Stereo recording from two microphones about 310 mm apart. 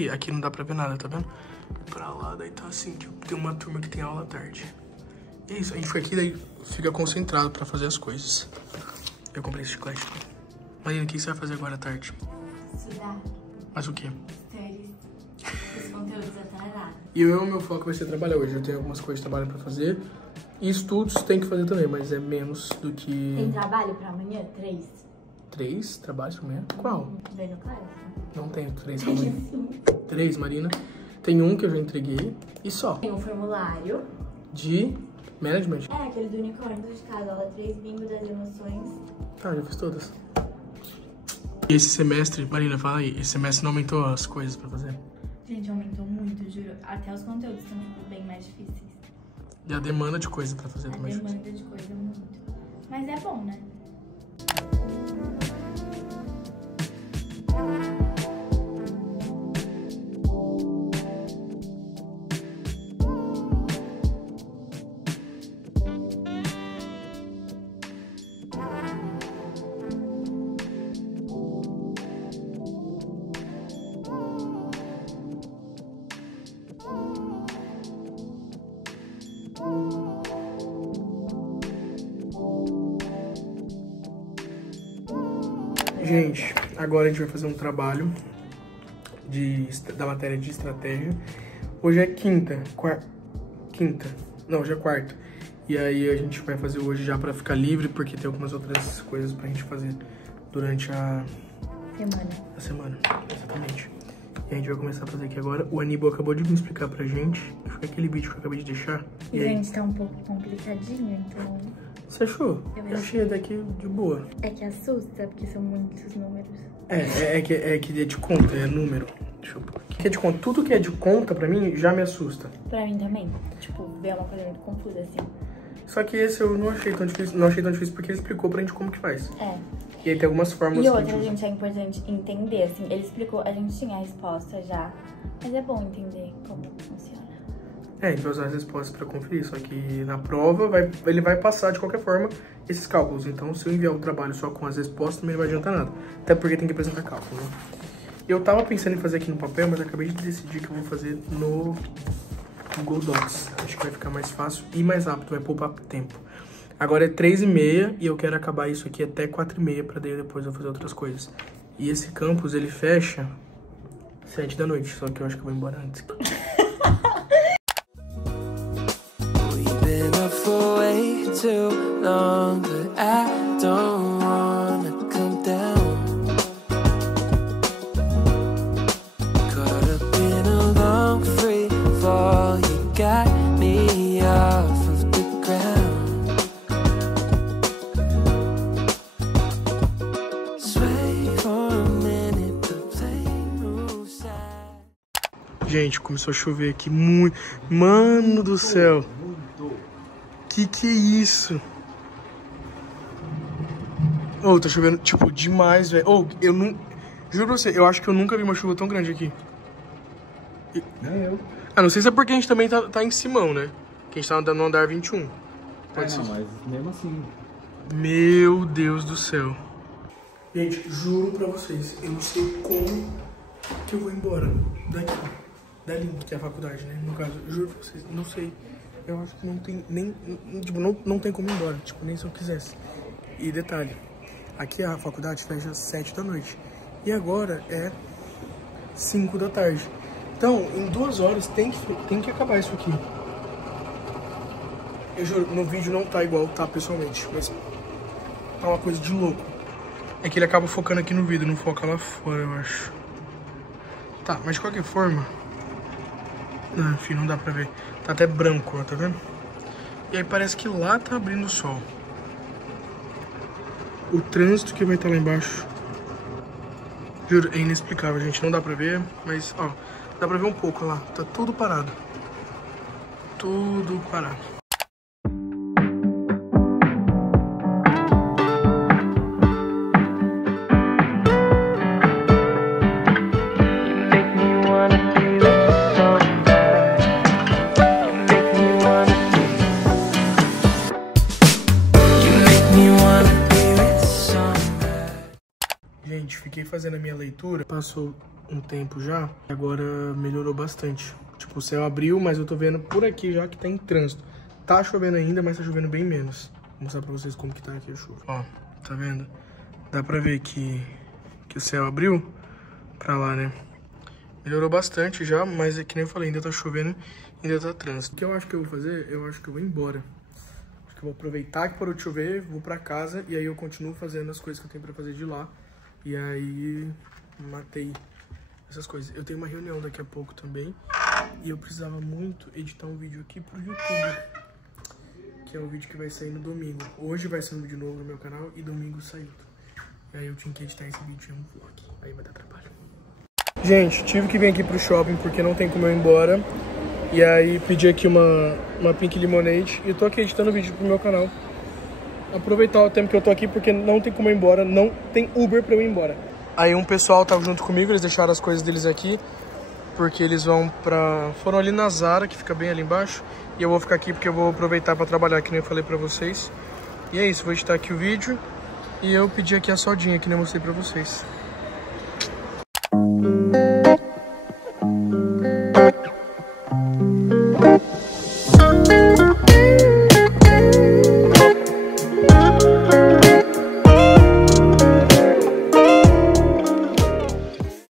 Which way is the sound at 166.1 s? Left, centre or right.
Left.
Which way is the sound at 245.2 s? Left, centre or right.
Centre.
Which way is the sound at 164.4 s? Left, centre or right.
Centre.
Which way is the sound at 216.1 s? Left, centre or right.
Centre.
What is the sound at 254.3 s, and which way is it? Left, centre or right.
Speech, centre.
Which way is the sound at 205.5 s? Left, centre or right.
Centre.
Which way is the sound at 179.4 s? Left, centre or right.
Centre.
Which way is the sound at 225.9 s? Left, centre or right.
Centre.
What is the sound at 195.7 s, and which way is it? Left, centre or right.
Speech, centre.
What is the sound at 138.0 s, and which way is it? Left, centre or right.
Speech, centre.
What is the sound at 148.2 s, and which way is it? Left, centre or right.
Speech, centre.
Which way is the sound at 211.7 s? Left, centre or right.
Centre.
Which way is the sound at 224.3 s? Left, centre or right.
Centre.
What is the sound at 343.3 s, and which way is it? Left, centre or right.
Speech, centre.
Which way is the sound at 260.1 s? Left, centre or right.
Centre.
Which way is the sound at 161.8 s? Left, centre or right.
Centre.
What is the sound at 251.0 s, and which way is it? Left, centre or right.
Speech, centre.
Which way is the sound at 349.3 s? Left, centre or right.
Centre.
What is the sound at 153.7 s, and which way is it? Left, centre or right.
Speech, centre.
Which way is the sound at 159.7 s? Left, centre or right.
Centre.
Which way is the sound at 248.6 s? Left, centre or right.
Centre.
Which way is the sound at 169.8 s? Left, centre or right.
Centre.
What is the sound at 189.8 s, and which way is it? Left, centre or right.
Music, centre.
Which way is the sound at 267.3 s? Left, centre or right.
Centre.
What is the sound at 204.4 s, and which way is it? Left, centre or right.
Speech, centre.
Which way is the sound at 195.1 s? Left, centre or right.
Centre.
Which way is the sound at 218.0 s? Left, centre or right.
Centre.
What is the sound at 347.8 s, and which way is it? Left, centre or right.
Speech, left.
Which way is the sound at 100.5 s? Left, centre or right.
Centre.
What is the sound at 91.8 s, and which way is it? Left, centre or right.
A man's voice, centre.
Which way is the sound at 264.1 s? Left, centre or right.
Centre.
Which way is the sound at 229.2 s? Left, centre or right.
Centre.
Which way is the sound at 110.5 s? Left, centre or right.
Centre.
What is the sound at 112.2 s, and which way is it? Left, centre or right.
Speech, centre.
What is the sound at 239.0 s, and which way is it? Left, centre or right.
Speech, centre.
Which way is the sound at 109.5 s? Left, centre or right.
Left.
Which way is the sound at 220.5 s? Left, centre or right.
Centre.